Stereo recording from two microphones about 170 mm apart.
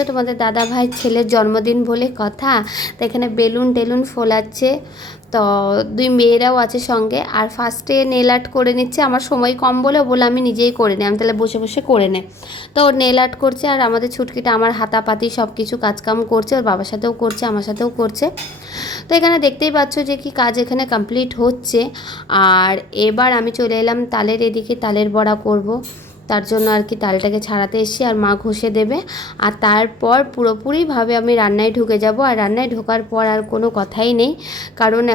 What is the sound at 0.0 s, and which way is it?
A woman's voice, 25° left (ahead or behind).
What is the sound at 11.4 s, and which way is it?
A woman's voice, 40° left (ahead or behind).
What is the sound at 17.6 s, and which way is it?
A woman's voice, 25° left (ahead or behind).